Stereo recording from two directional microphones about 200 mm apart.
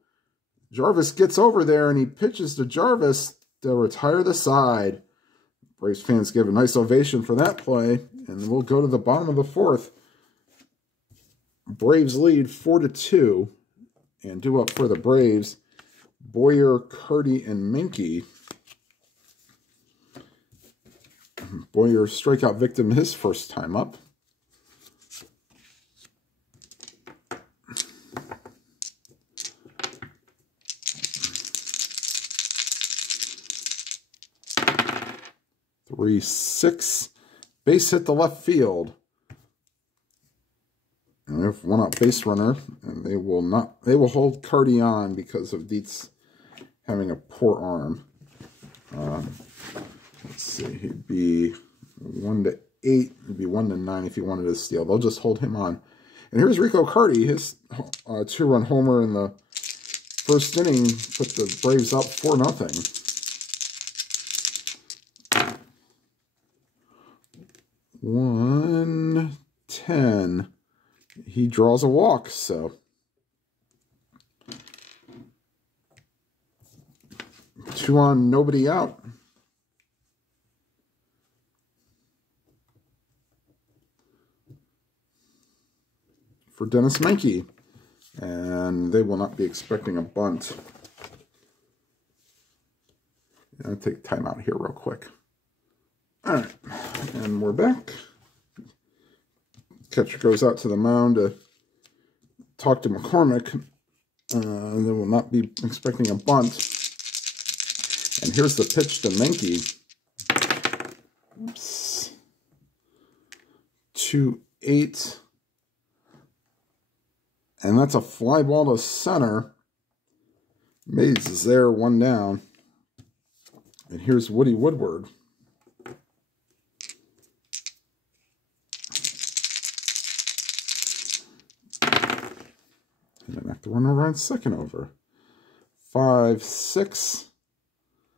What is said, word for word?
Jarvis gets over there and he pitches to Jarvis to retire the side. Braves fans give a nice ovation for that play, and we'll go to the bottom of the fourth. Braves lead four to two, and due up for the Braves, Boyer, Carty, and Menke. Boyer, strikeout victim his first time up. three six. Base hit to left field. And we have one out base runner, and they will not they will hold Carty on because of Dietz having a poor arm. Um, let's see, he'd be one to eight, it'd be one to nine if he wanted to steal. They'll just hold him on. And here's Rico Carty, his uh, two-run homer in the first inning put the Braves up four nothing. one ten. He draws a walk, so two on, nobody out. For Dennis Menke, and they will not be expecting a bunt. I'll take time out here real quick. All right, and we're back. Catcher goes out to the mound to talk to McCormick. Uh, they will not be expecting a bunt. And here's the pitch to Menke. Oops. two eight. And that's a fly ball to center. Mays is there, one down. And here's Woody Woodward. And then I have to run around second over. five six.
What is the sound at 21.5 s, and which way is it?
Speech, 25° left (ahead or behind).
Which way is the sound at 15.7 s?
Centre (ahead or behind).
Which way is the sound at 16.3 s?
25° left (ahead or behind).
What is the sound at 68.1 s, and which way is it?
Mantra, 30° left (ahead or behind).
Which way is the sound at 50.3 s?
10° left (ahead or behind).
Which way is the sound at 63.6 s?
25° left (ahead or behind).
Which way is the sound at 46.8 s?
25° left (ahead or behind).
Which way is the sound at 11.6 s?
30° left (ahead or behind).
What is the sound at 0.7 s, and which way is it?
Speech, 20° left (ahead or behind).